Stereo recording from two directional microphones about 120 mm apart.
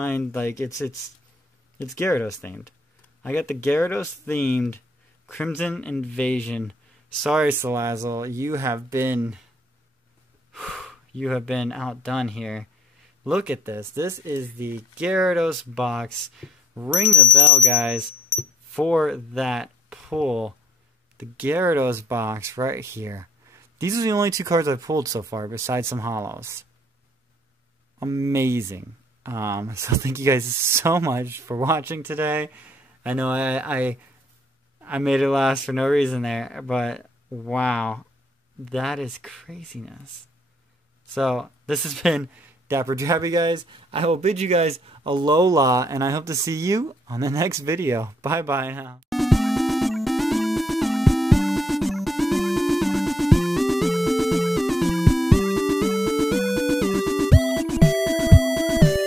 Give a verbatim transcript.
like it's it's it's Gyarados themed. I got the Gyarados themed Crimson Invasion. Sorry, Salazzle, you have been you have been outdone here. Look at this. This is the Gyarados box. Ring the bell, guys, for that pull. The Gyarados box right here. These are the only two cards I've pulled so far, besides some holos. Amazing. Um, so thank you guys so much for watching today. I know I, I I made it last for no reason there, but wow, that is craziness. So this has been Dapper Drabby, guys. I will bid you guys alola, and I hope to see you on the next video. Bye bye now.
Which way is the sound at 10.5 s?
Centre (ahead or behind).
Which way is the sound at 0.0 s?
15° left (ahead or behind).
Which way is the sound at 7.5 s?
20° right (ahead or behind).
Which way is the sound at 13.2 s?
10° right (ahead or behind).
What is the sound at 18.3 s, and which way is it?
Speech, 5° left (ahead or behind).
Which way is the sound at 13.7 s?
20° right (ahead or behind).